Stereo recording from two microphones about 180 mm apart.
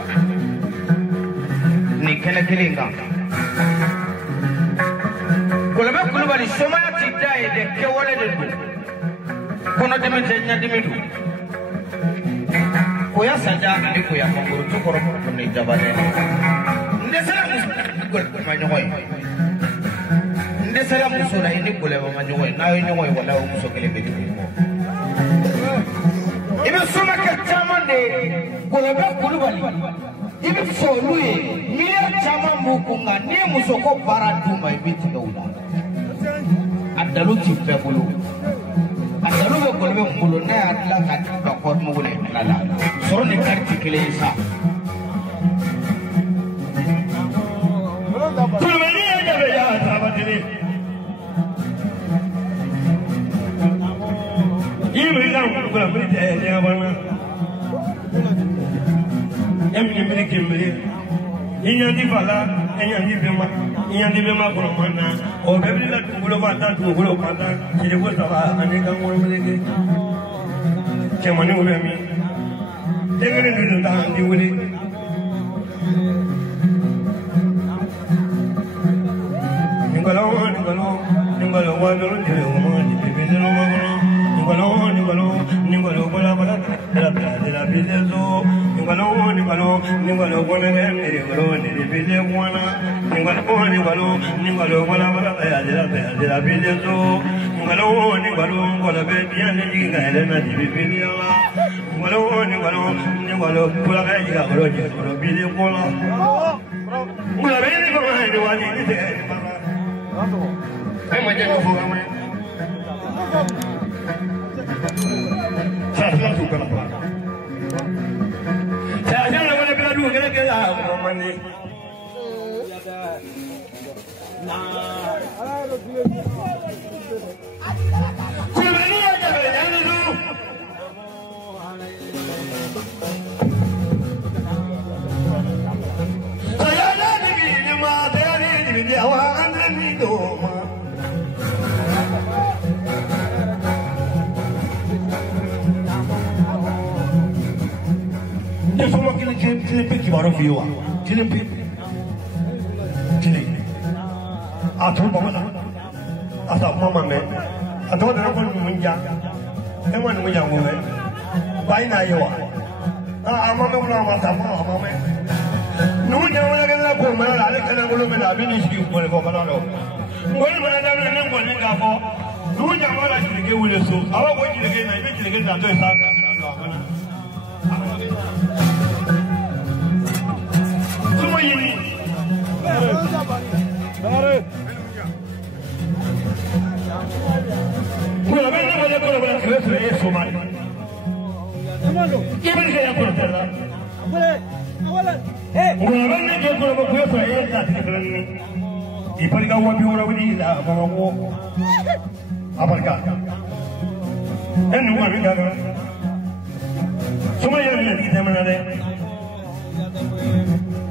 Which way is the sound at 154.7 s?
20° left (ahead or behind).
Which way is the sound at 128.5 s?
20° left (ahead or behind).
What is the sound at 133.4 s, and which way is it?
Music, 20° left (ahead or behind).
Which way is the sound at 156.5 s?
15° left (ahead or behind).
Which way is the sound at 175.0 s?
25° left (ahead or behind).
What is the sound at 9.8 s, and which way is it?
A man's voice, 5° left (ahead or behind).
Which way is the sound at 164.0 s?
15° left (ahead or behind).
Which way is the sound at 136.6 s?
20° left (ahead or behind).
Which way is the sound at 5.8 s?
5° left (ahead or behind).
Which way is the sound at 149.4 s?
20° left (ahead or behind).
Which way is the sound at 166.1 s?
20° left (ahead or behind).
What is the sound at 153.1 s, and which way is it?
Music, 20° left (ahead or behind).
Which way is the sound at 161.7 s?
15° left (ahead or behind).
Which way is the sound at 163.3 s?
15° left (ahead or behind).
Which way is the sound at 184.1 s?
55° right (ahead or behind).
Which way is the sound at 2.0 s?
Centre (ahead or behind).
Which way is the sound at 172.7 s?
25° left (ahead or behind).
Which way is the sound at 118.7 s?
10° left (ahead or behind).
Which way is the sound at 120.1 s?
15° left (ahead or behind).